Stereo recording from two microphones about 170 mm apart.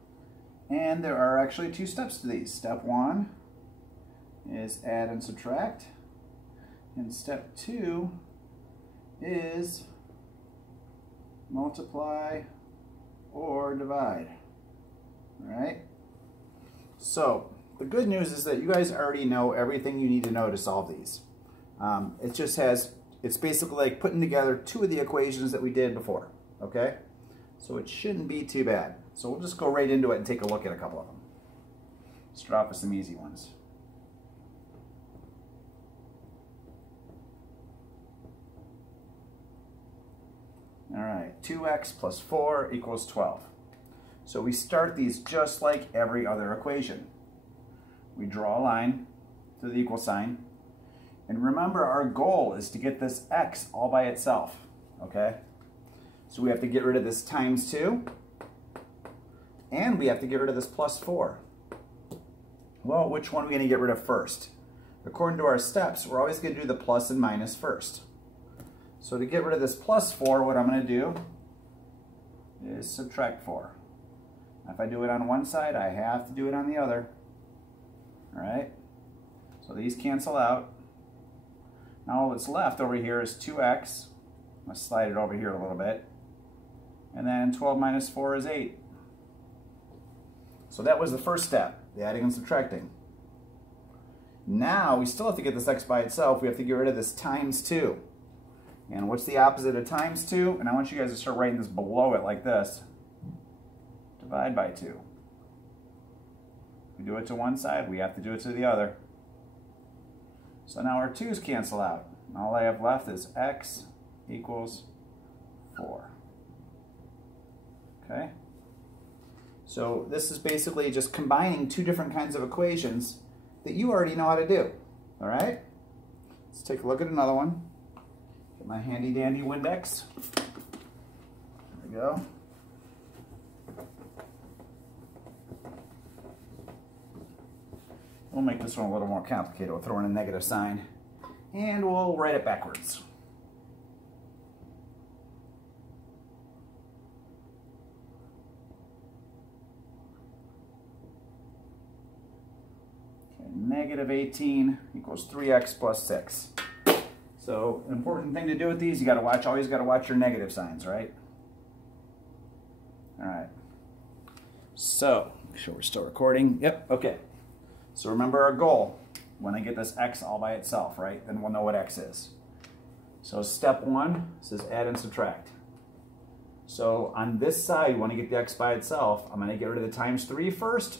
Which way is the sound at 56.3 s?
15° left (ahead or behind).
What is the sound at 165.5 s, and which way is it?
Speech, 50° left (ahead or behind).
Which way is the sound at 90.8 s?
15° left (ahead or behind).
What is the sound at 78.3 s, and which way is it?
Speech, 10° left (ahead or behind).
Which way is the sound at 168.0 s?
25° left (ahead or behind).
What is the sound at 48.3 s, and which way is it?
Speech, 10° left (ahead or behind).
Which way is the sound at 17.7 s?
20° left (ahead or behind).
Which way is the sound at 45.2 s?
15° left (ahead or behind).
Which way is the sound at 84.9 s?
10° left (ahead or behind).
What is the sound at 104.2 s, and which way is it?
Speech, 10° left (ahead or behind).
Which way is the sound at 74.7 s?
10° left (ahead or behind).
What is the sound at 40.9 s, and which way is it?
Speech, 10° left (ahead or behind).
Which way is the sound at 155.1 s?
10° left (ahead or behind).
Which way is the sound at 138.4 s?
5° left (ahead or behind).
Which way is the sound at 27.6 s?
20° left (ahead or behind).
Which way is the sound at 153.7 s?
10° left (ahead or behind).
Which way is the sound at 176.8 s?
25° left (ahead or behind).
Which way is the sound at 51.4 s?
20° left (ahead or behind).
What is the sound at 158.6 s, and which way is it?
Speech, 5° left (ahead or behind).